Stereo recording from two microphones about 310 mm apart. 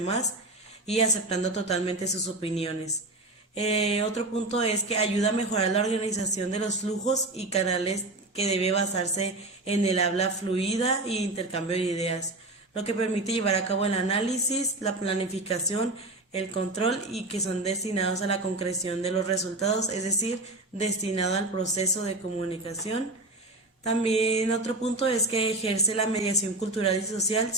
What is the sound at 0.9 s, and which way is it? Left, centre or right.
Speech, left.